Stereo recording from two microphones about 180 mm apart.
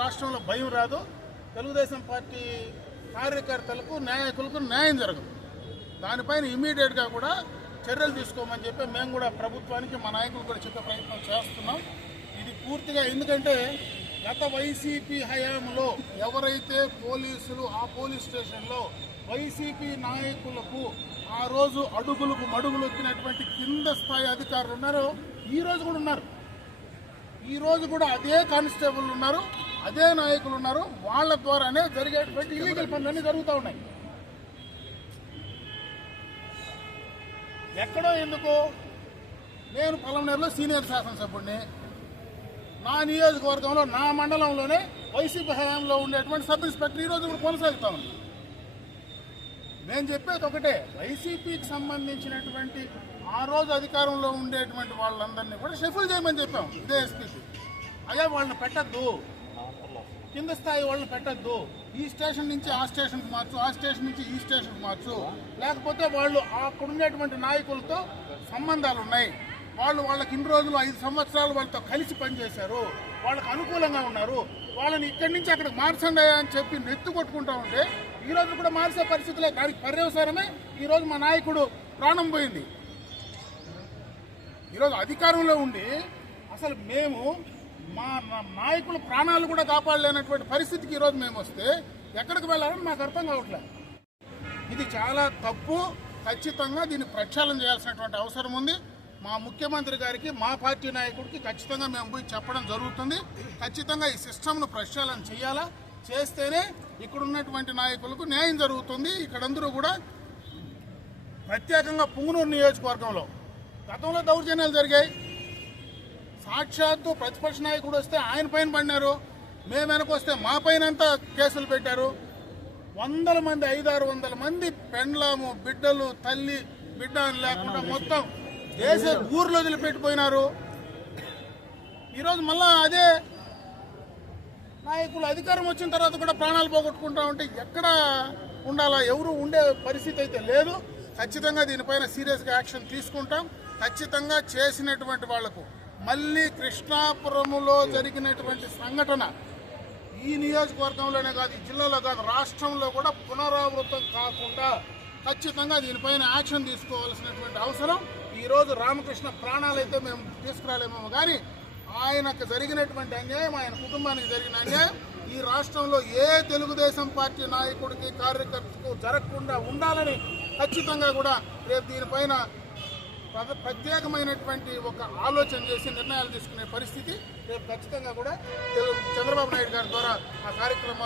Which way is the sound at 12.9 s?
35° left (ahead or behind).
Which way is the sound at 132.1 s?
5° left (ahead or behind).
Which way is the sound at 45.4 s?
25° left (ahead or behind).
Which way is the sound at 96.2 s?
25° left (ahead or behind).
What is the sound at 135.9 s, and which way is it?
A man's voice, 5° left (ahead or behind).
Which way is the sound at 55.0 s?
25° left (ahead or behind).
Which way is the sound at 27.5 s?
25° left (ahead or behind).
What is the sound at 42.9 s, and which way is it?
A man's voice, 25° left (ahead or behind).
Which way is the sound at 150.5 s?
15° left (ahead or behind).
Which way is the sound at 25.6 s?
30° left (ahead or behind).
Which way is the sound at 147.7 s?
30° left (ahead or behind).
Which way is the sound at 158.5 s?
20° left (ahead or behind).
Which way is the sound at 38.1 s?
30° left (ahead or behind).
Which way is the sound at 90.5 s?
20° left (ahead or behind).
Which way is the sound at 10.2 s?
35° left (ahead or behind).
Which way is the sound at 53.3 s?
25° left (ahead or behind).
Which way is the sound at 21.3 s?
35° left (ahead or behind).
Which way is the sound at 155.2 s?
25° left (ahead or behind).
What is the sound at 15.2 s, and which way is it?
A man's voice, 30° left (ahead or behind).